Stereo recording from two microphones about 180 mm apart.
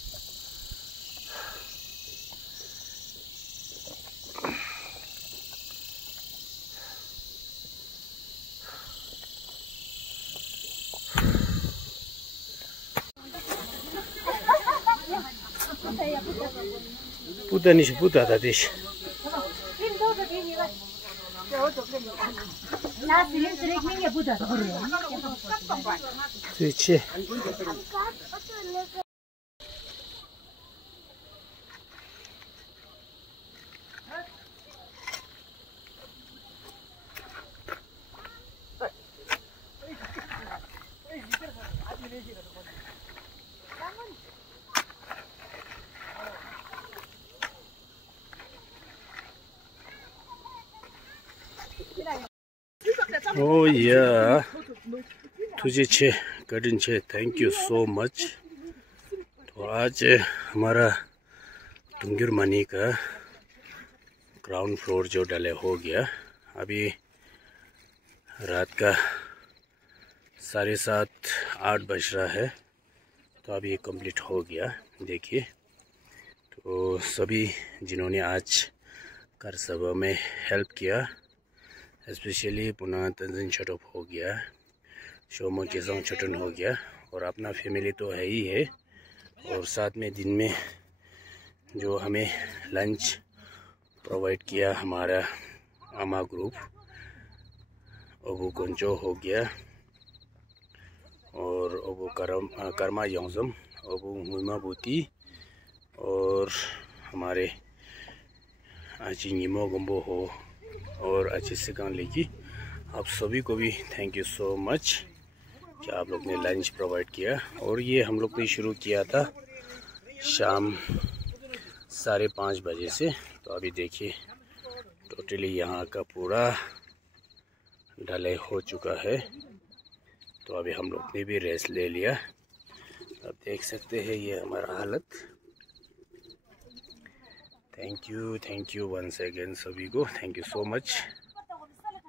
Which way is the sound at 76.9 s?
25° right (ahead or behind).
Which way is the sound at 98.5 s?
10° right (ahead or behind).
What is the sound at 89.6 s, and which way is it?
Speech, 20° right (ahead or behind).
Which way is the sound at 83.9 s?
15° right (ahead or behind).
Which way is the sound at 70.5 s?
5° right (ahead or behind).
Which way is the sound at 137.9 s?
5° right (ahead or behind).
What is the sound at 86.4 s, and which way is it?
Speech, 10° right (ahead or behind).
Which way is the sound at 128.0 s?
10° right (ahead or behind).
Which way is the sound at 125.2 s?
10° right (ahead or behind).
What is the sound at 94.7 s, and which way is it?
Speech, 10° right (ahead or behind).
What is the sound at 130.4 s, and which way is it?
Speech, centre (ahead or behind).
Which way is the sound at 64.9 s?
10° right (ahead or behind).